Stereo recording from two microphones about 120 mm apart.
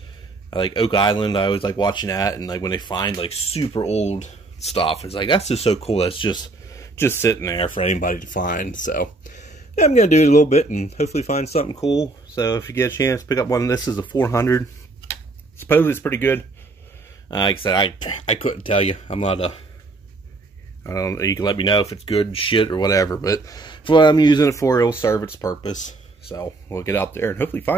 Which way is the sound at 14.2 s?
25° left (ahead or behind).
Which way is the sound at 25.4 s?
30° left (ahead or behind).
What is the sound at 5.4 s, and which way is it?
Speech, 60° left (ahead or behind).